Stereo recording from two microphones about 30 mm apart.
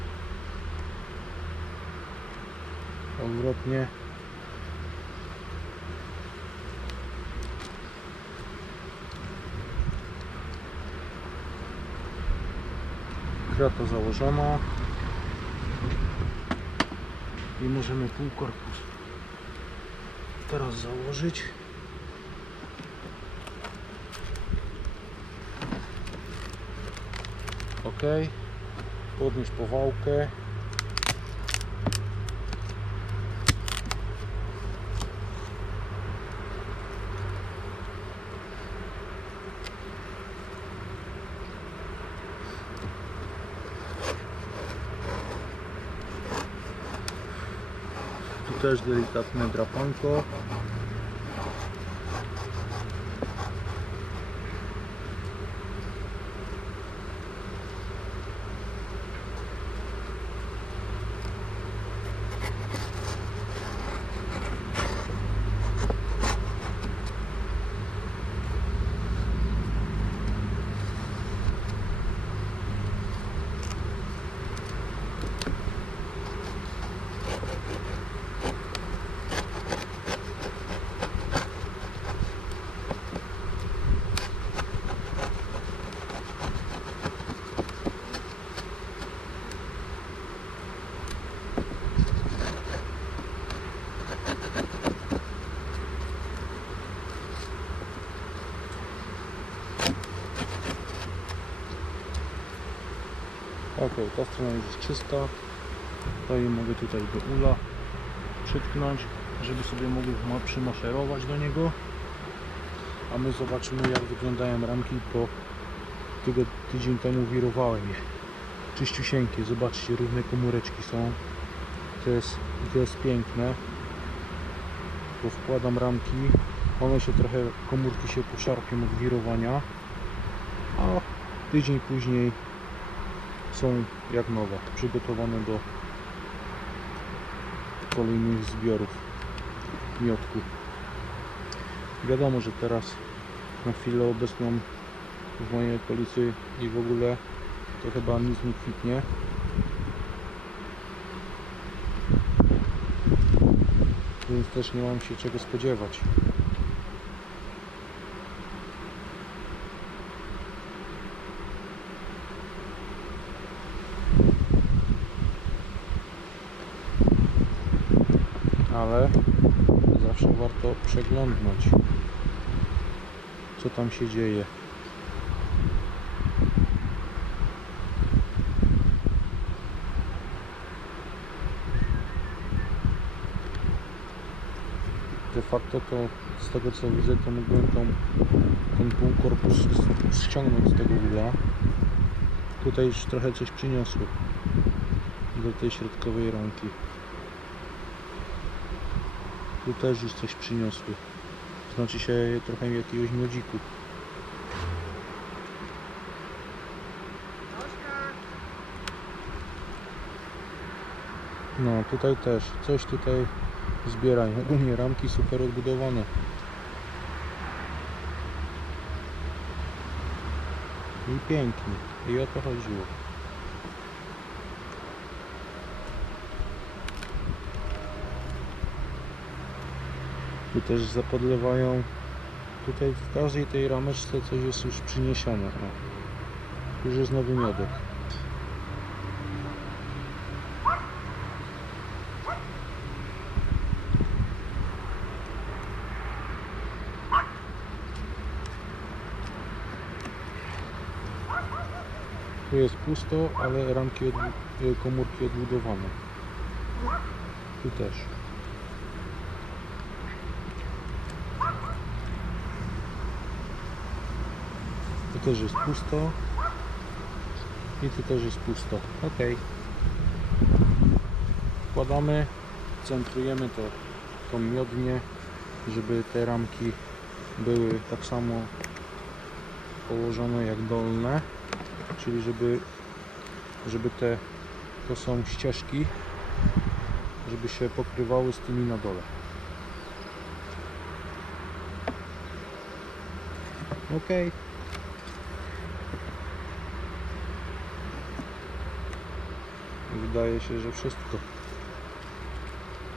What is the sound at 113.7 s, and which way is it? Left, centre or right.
Speech, centre.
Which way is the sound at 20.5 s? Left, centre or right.
Left.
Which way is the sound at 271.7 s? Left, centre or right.
Left.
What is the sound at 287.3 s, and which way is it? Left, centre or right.
Insect, left.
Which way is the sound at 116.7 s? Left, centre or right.
Left.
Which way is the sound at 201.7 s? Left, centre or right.
Left.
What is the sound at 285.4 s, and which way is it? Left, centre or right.
Speech, centre.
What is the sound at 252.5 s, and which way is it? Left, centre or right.
Speech, left.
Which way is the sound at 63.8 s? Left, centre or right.
Left.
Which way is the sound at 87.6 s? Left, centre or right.
Left.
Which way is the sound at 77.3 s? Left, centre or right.
Left.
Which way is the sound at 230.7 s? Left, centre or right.
Left.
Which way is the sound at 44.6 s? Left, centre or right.
Left.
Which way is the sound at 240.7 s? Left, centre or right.
Left.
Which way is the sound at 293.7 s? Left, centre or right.
Left.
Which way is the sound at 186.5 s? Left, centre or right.
Left.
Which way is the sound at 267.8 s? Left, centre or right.
Left.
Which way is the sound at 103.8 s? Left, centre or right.
Left.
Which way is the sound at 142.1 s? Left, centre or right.
Left.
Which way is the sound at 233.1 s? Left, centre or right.
Left.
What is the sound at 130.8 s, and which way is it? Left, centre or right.
Speech, left.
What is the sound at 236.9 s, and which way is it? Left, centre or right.
Speech, left.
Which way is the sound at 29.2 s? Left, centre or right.
Left.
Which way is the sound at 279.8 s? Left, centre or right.
Left.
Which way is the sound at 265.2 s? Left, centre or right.
Left.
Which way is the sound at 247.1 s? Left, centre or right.
Left.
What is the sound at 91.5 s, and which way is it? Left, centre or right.
Bee, left.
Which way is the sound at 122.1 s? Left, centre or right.
Left.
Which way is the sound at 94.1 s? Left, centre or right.
Left.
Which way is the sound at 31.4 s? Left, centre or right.
Left.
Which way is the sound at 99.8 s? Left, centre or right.
Left.